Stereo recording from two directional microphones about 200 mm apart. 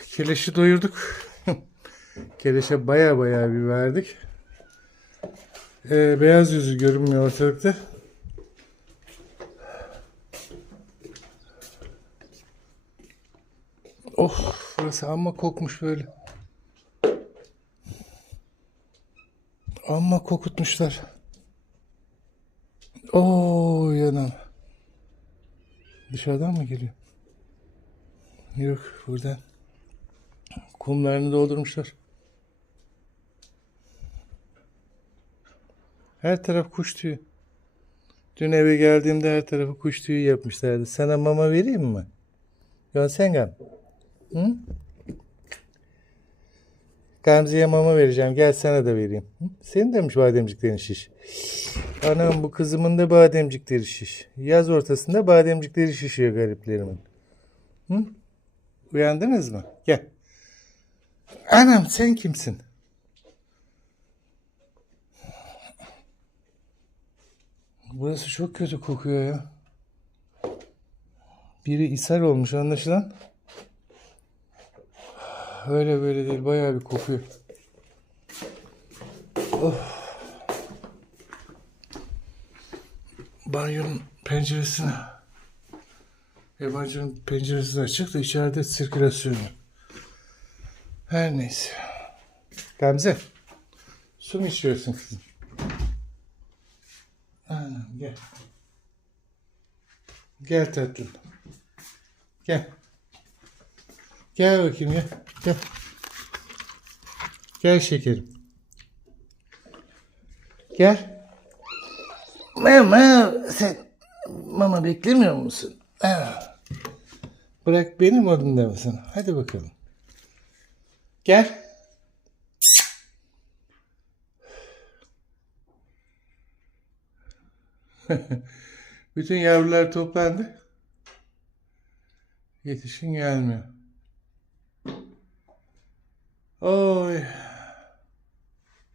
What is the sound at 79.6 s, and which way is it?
Gasp, 10° left (ahead or behind).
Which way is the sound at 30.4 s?
10° left (ahead or behind).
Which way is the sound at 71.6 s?
5° right (ahead or behind).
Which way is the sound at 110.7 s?
10° right (ahead or behind).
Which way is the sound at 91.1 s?
Centre (ahead or behind).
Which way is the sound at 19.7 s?
35° left (ahead or behind).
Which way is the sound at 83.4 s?
5° left (ahead or behind).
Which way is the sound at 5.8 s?
35° left (ahead or behind).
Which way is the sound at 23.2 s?
25° left (ahead or behind).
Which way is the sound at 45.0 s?
40° left (ahead or behind).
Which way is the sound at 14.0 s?
30° left (ahead or behind).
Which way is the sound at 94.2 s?
20° right (ahead or behind).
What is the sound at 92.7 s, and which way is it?
Speech, 15° left (ahead or behind).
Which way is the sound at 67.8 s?
30° left (ahead or behind).